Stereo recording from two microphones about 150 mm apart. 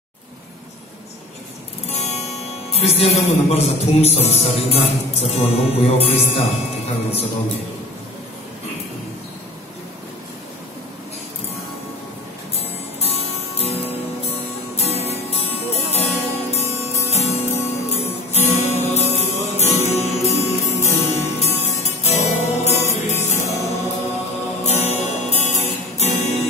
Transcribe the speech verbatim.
Cristian namun nampak zatum samsarina satuan mengkuyo Krista tinggal Sodomi.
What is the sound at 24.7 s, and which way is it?
Music, 45° left (ahead or behind).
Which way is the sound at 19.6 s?
45° left (ahead or behind).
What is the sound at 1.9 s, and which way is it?
Speech, 45° left (ahead or behind).